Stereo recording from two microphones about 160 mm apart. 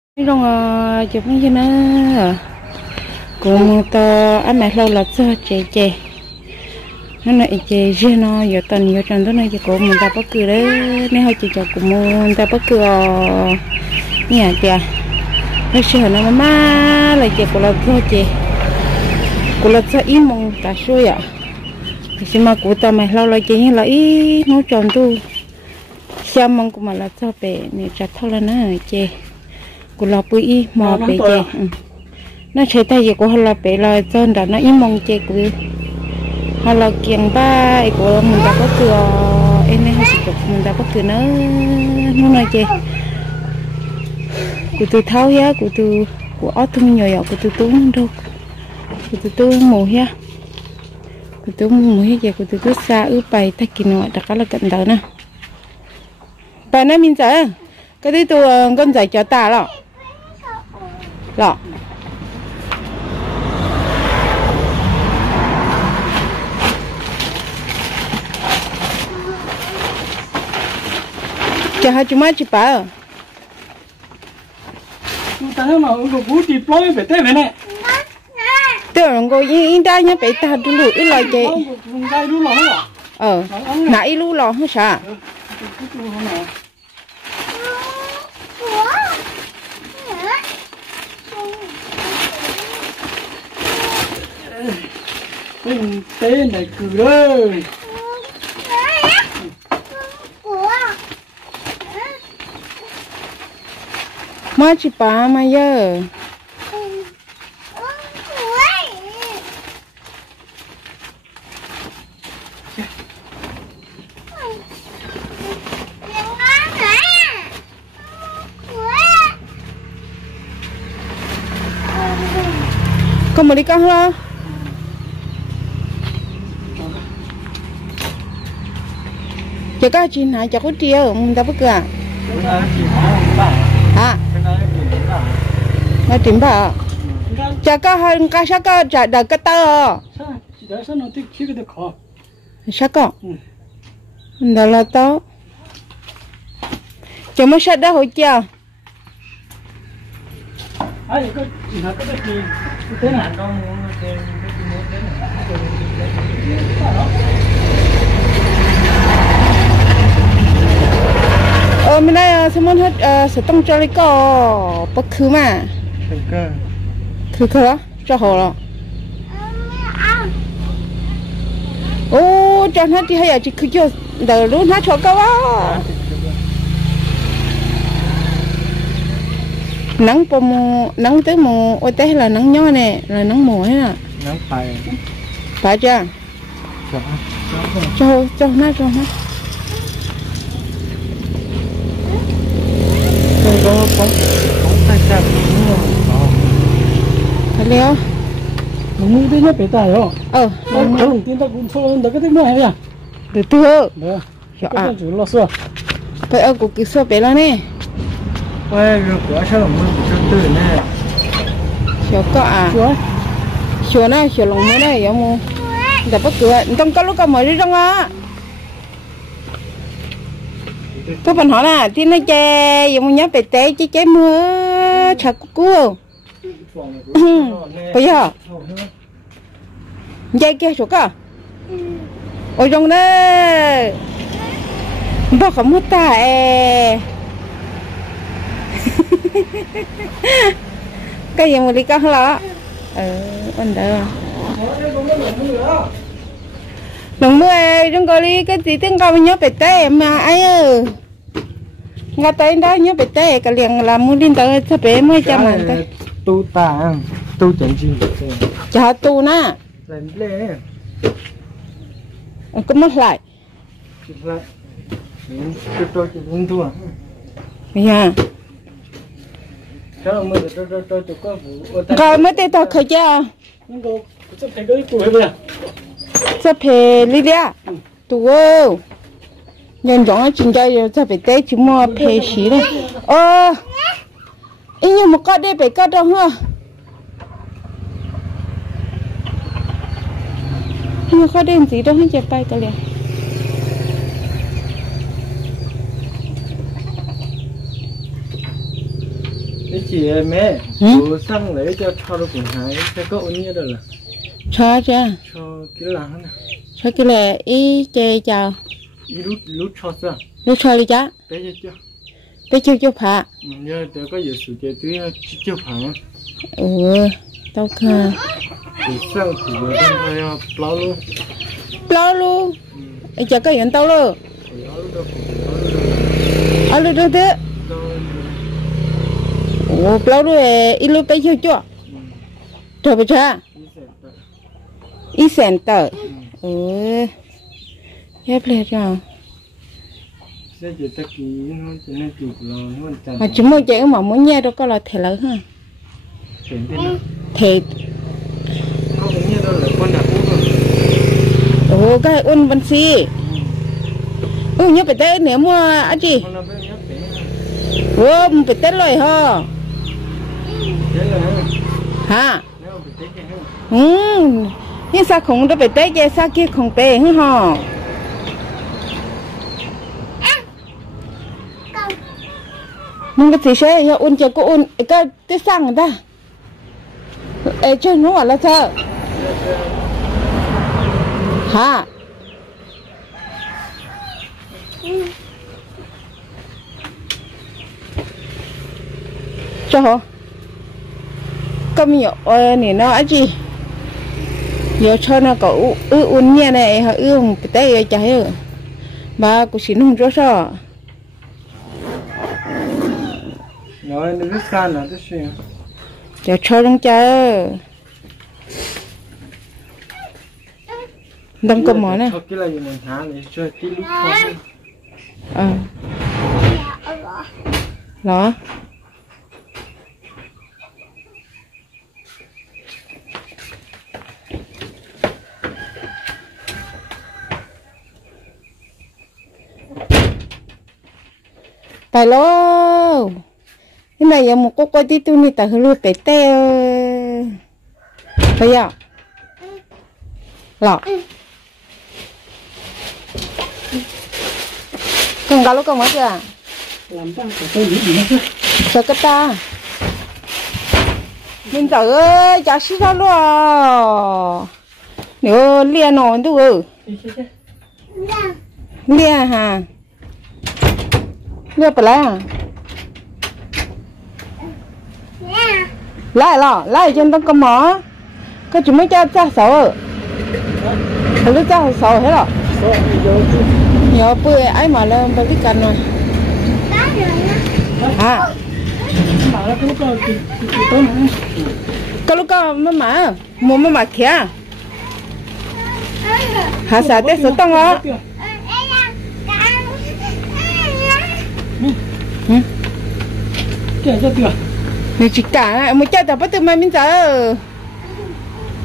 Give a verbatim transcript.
Rong chụp như nó cũng to anh mẹ lâu là cho trẻ trẻ nó nói trẻ trẻ nó giờ tuần giờ tuần đó nó chỉ có mình ta bất cứ đấy nếu hơi chỉ cho của mình ta bất cứ nhà trẻ nó sợ nó má là trẻ của là cho trẻ của là cho ít mong ta xui à thì mà của ta mẹ lâu là trẻ như là ít nó tròn tu sao mong của mà là cho bé này chặt thôi là nó trẻ của là bụi mò bé trẻ nó chơi tay gì của họ là bé là chân đã nó ít mong trẻ của họ là kiềng ba của mình đã có cửa em này hay chụp mình đã có cửa nó nó nói chơi của từ tháo nhá của từ của ót thun nhỏ nhỏ của từ túng đâu của từ túng mù nhá của túng mù nhá của từ túng xa ướp bài thay kỳ nọ đặc là cận đó nè bạn nói mình sợ cái đấy tôi con giải cho ta lọ lọ chả hai chục chỉ bảo ta thấy mà cái bút đi ploi phải thế này tưởng là ngồi in đây nhá phải ta đủ ít lại chị ờ nãy lú lò không sao kinh tế này cừ đấy má chỉ bà mà giờ con mà đi con lo chờ các chị này chờ có tiêu mình ta bất cứ à hả nó tìm bảo chờ các hơn các sao các chờ đợi cái tơ sao con đó là tao chờ mới sát đó hồi chưa ờ mình đây xem muốn hết sẽ tông cho lấy có bất cứ mà cứ cứ đó cho họ rồi ô cho hết thì hay là chỉ cứ cho đỡ luôn hết cho câu á nắng po mù nắng tới mù ôi té là nắng nhó nè là nắng mùa hết à nắng phải phải chưa cho cho nó cho nó rồi có có có tay tay thấy léo mình đi nó phải tài rồi ờ mình đầu tiên ta cũng thôi được cái thứ này nhá được chưa được à chủ lo xưa phải ở cuộc xưa bé là nè ôi rồi quá sao mình cũng tự nè chiều có à chiều chiều này chiều lòng mới này giống không đã bất cứ trong cái lúc còn mới đi trong á các bạn hỏi là thì nó chè giống nhớ về té chứ cháy mưa chặt cú bây giờ dây kia chỗ cả ôi trong đó bao không mất ta cái gì mà đi con lo ờ anh đỡ đừng mưa trong coi đi cái gì tiếng con nhớ về té mà ai ơi ngã tới đó nhớ về té cả liền làm muốn đi tới sắp bé mới cho mà tới tu ta tu chẳng chi chả tu na lên lên có mất lại Sila ini toto itu tua. Iya. Kalau mau toto toto kau bu. Kalau mau toto kerja. Enggak, saya pergi itu apa? Saya pergi dia. Tuh. Nhân giống chúng ta giờ sẽ phải tới chỉ mua phê xí này. Ơ, anh như một con đây phải con đâu hả? Anh như con đèn gì đâu hết chạy bay cả liền. Cái chị mẹ, bố xăng lấy cho cho nó cũng hái, cái có ổn như đó là. Cho chưa? Cho cái lá này. Cho cái là ý chơi chào. Lút lút cho sao? Lút cho đi cha. Bé chưa? Bé chưa chưa phá. Nhớ tớ có nhiều sự chơi tưới chưa phá. Ừ, tao khá. Thì sao thì giờ đang phải plau luôn. Plau luôn. Anh chả có hiện tao luôn. Alo đâu đâu thế? Ồ, plau luôn ấy, ít lúc bé chưa chưa? Trời bây giờ. Ít sen tờ. Ừ. Hẹp lên rồi. Sẽ chỉ ta kỹ nó chỉ nên chụp rồi nó chặt. À chỉ mua chạy mà muốn nghe đâu có là thể lớn ha. Thể thế nào? Thể. Không có nghe đâu là con đạp út rồi. Ồ cái ôn văn si. Ừ nhớ phải té nếu mua á chị. Ồ phải té rồi ha. Té rồi ha. Hả? Ừ. Nhưng sao không đâu phải té cái sao kia không té hả hả? Nhưng cái gì xe ya un chơi có un cái cái sang người ta, ấy chơi nó là sao? Hả? Cho hả? Cầm nhọ này nó á gì? Giờ cho nó có ư un nhẹ này họ ư một cái tay trái rồi, mà cũng xin không cho sao? Nói nó rất xa là rất xuyên. Giờ cho đông chơi. Đông cầm món này. Cho cái là gì mình há để cho tí lúc thôi. Ờ. Đó. Tài lô. Cái này là một cô coi tí tu này ta hứa phải teo. Thấy không? Lọ. Cần gạo lúc còn mấy chưa? Làm sao phải gì gì nữa? Sợ cái ta. Mình trời ơi, chả xí ra luôn. Nếu liền nổi tu. Liền hả? Liền phải là. Lại lọ, lại trên tông cầm mỏ. Cái chúng mới cho cha sầu. Thật lúc cha sầu hết rồi. Nhớ bươi ấy mà lên phải biết cần rồi. Hả? Cái lúc có mấy mà mua mấy mà kia. Hả sao để số tông á? Kìa cho kìa. Này chỉ cả, một chơi tập bắt từ mai mình giờ.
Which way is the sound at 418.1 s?
20° left (ahead or behind).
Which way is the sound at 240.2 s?
15° left (ahead or behind).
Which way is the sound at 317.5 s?
35° left (ahead or behind).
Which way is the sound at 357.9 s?
35° left (ahead or behind).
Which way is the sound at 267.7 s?
15° left (ahead or behind).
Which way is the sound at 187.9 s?
25° left (ahead or behind).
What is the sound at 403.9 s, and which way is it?
Speech, 5° right (ahead or behind).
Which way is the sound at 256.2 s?
30° right (ahead or behind).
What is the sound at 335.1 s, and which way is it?
Speech, 20° left (ahead or behind).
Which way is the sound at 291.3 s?
40° left (ahead or behind).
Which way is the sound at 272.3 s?
15° left (ahead or behind).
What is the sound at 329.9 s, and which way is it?
Speech, 25° left (ahead or behind).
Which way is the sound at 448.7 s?
25° left (ahead or behind).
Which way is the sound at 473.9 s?
25° left (ahead or behind).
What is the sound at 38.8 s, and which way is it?
Vehicle, 25° left (ahead or behind).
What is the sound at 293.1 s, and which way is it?
Vehicle, 55° left (ahead or behind).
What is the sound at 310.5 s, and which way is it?
Speech, 30° left (ahead or behind).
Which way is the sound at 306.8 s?
30° left (ahead or behind).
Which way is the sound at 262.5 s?
45° left (ahead or behind).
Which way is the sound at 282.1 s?
35° left (ahead or behind).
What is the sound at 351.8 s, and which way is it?
Vehicle, 45° left (ahead or behind).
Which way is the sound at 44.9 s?
15° left (ahead or behind).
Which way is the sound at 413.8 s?
20° right (ahead or behind).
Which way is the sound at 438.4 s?
20° left (ahead or behind).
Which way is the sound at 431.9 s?
25° left (ahead or behind).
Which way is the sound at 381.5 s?
25° left (ahead or behind).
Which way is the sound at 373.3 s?
10° left (ahead or behind).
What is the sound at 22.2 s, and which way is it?
Speech, 15° left (ahead or behind).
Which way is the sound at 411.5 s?
15° left (ahead or behind).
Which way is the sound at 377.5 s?
25° left (ahead or behind).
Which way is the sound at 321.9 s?
30° left (ahead or behind).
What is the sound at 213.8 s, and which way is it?
Speech, 30° left (ahead or behind).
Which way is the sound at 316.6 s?
40° left (ahead or behind).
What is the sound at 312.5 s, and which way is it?
Speech, 20° left (ahead or behind).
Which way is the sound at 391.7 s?
20° left (ahead or behind).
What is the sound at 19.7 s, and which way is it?
Speech, 10° left (ahead or behind).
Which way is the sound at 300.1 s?
35° left (ahead or behind).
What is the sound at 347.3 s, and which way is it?
Speech, 35° left (ahead or behind).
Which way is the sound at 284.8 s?
25° left (ahead or behind).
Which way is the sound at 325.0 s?
90° left.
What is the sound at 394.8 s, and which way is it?
Speech, 35° left (ahead or behind).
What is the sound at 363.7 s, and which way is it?
Speech, 25° left (ahead or behind).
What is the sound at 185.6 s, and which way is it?
Speech, 20° left (ahead or behind).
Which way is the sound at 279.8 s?
20° left (ahead or behind).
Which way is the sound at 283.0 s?
10° left (ahead or behind).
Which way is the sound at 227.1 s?
25° left (ahead or behind).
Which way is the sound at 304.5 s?
35° left (ahead or behind).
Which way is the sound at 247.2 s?
15° left (ahead or behind).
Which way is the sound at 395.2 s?
10° left (ahead or behind).